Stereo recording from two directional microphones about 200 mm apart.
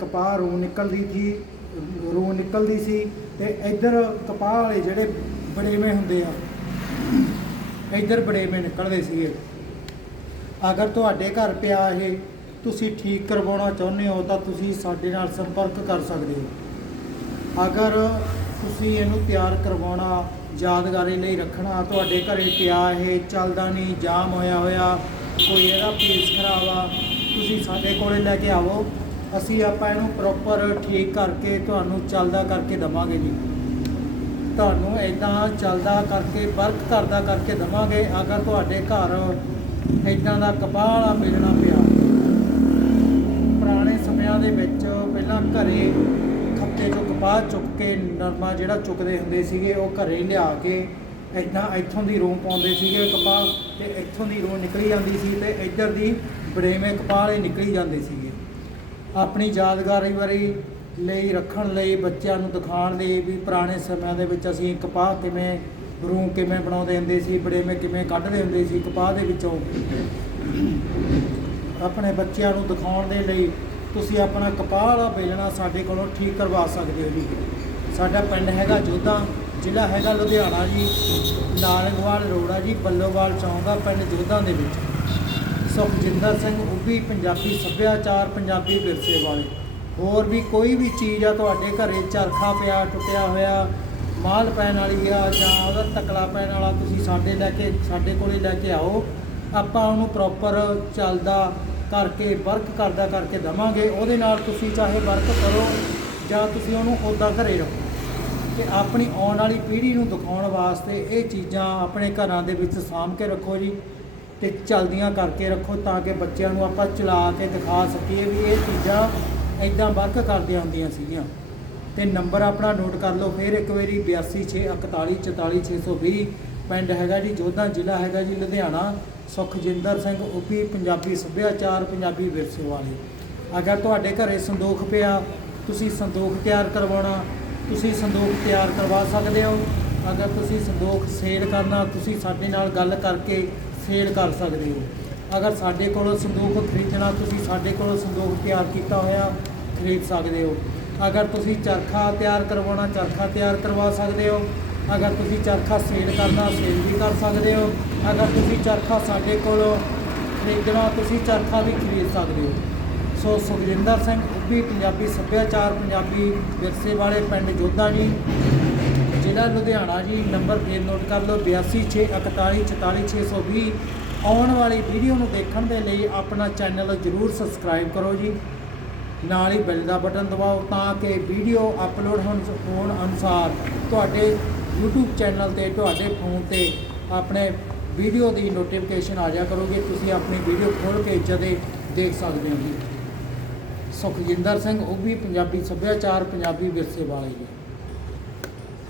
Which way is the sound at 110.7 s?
20° left (ahead or behind).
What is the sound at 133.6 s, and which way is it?
A man's voice, 20° left (ahead or behind).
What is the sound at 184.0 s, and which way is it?
Mantra, 20° left (ahead or behind).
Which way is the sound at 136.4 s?
15° left (ahead or behind).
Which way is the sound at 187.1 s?
20° left (ahead or behind).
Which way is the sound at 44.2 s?
20° left (ahead or behind).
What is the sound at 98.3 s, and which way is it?
A man's voice, 20° left (ahead or behind).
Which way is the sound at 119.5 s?
20° left (ahead or behind).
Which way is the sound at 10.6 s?
20° left (ahead or behind).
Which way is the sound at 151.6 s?
20° left (ahead or behind).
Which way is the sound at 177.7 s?
20° left (ahead or behind).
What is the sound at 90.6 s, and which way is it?
A man's voice, 20° left (ahead or behind).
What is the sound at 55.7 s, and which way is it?
A man's voice, 15° left (ahead or behind).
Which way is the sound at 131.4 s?
20° left (ahead or behind).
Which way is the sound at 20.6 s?
20° left (ahead or behind).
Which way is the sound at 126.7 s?
20° left (ahead or behind).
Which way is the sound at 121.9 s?
20° left (ahead or behind).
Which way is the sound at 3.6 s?
15° left (ahead or behind).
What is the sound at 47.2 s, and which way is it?
A man's voice, 20° left (ahead or behind).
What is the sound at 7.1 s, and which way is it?
Vehicle, 15° left (ahead or behind).